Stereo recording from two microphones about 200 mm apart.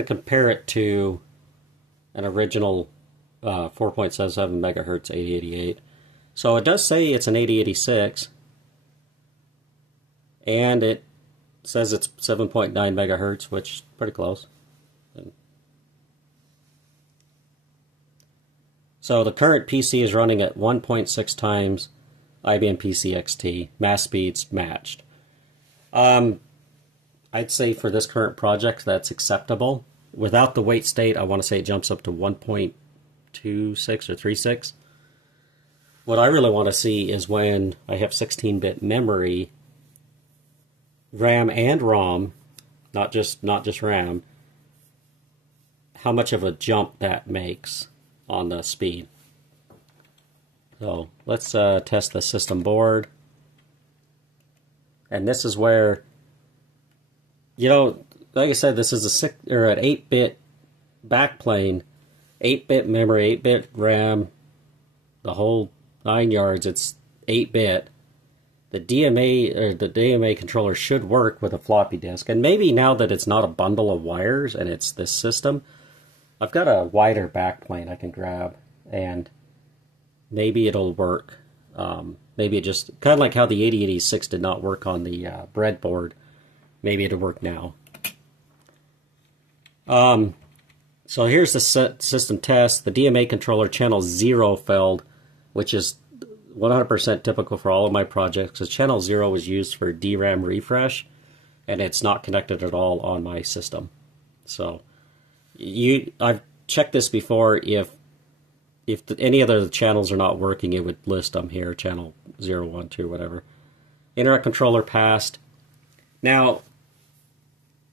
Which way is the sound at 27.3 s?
20° right (ahead or behind).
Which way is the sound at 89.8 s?
30° right (ahead or behind).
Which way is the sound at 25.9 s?
45° right (ahead or behind).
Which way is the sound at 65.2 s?
30° right (ahead or behind).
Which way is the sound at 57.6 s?
35° right (ahead or behind).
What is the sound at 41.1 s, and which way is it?
Speech, 35° right (ahead or behind).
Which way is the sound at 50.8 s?
30° right (ahead or behind).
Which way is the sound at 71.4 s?
15° right (ahead or behind).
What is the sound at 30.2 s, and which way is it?
Speech, 40° right (ahead or behind).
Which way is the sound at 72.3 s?
30° right (ahead or behind).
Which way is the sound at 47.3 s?
35° right (ahead or behind).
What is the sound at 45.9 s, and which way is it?
Speech, 35° right (ahead or behind).